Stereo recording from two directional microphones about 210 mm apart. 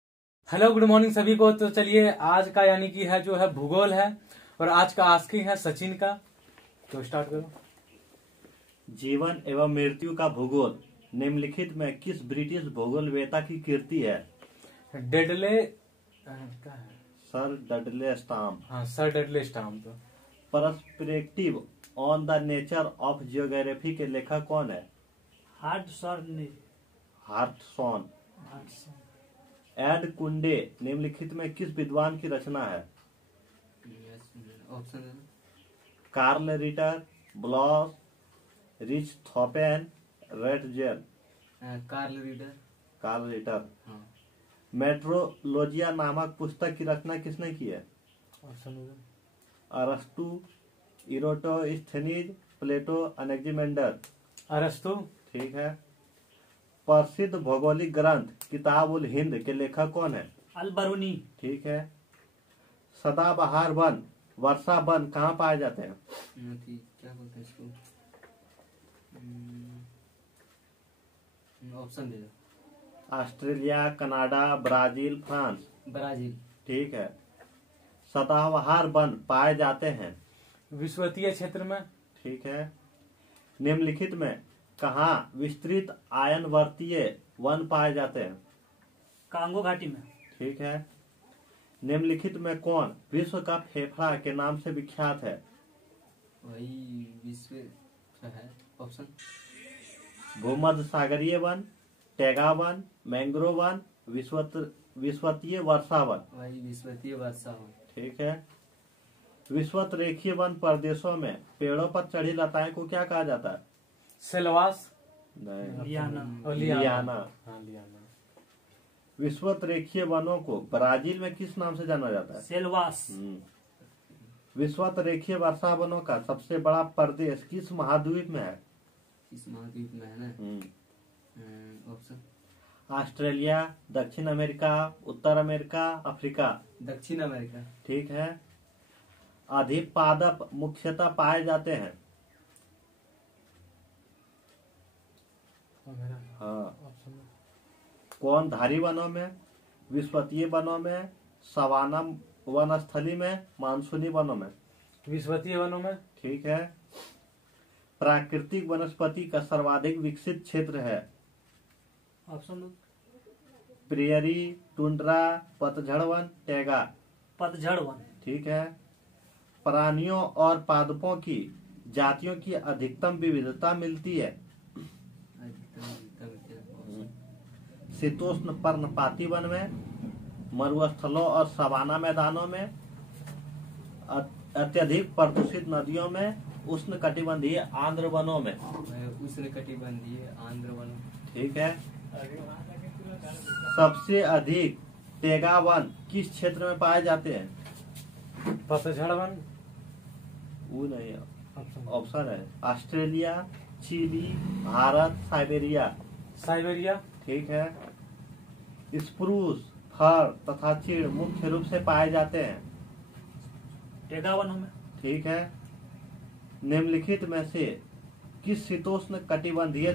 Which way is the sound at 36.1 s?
20° right (ahead or behind).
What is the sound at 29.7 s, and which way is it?
Speech, 20° right (ahead or behind).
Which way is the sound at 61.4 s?
25° right (ahead or behind).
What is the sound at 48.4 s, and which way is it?
Speech, 20° left (ahead or behind).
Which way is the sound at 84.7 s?
20° right (ahead or behind).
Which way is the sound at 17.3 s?
25° right (ahead or behind).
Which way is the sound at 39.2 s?
20° right (ahead or behind).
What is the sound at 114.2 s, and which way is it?
A man's voice, 15° left (ahead or behind).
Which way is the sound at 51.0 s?
20° right (ahead or behind).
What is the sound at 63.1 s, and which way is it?
Speech, 20° right (ahead or behind).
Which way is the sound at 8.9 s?
25° right (ahead or behind).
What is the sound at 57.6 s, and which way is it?
Speech, 20° right (ahead or behind).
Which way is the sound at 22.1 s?
25° right (ahead or behind).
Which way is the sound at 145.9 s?
15° left (ahead or behind).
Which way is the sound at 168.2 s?
25° right (ahead or behind).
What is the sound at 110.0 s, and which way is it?
Speech, 25° right (ahead or behind).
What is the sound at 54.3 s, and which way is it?
Speech, 15° left (ahead or behind).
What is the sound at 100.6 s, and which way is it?
Speech, 25° right (ahead or behind).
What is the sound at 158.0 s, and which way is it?
Speech, 25° right (ahead or behind).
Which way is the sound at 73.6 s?
20° right (ahead or behind).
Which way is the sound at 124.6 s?
20° right (ahead or behind).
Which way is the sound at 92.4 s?
20° right (ahead or behind).